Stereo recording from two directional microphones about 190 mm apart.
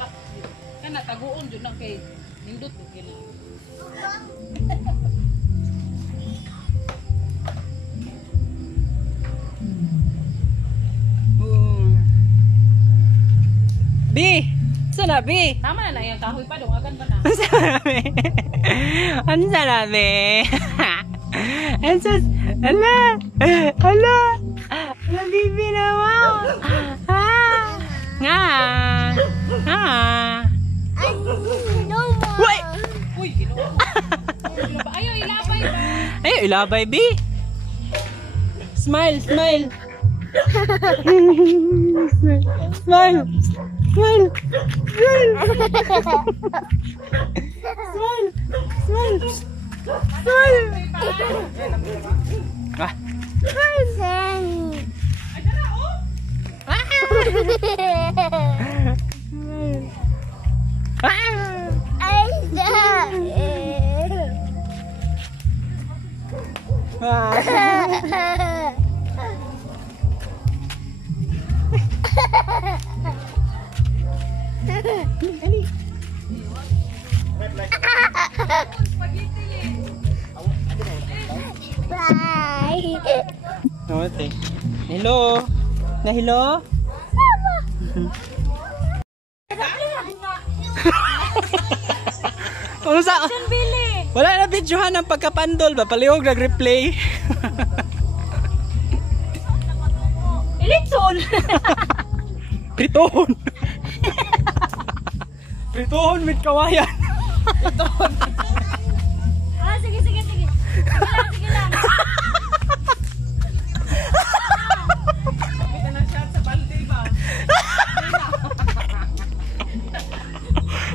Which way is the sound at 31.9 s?
5° left (ahead or behind).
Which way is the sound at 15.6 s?
40° right (ahead or behind).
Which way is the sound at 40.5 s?
15° left (ahead or behind).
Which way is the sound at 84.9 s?
30° right (ahead or behind).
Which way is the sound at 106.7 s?
Centre (ahead or behind).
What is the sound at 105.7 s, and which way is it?
Speech, 5° right (ahead or behind).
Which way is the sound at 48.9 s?
10° left (ahead or behind).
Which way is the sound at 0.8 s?
50° left (ahead or behind).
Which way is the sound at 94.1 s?
10° right (ahead or behind).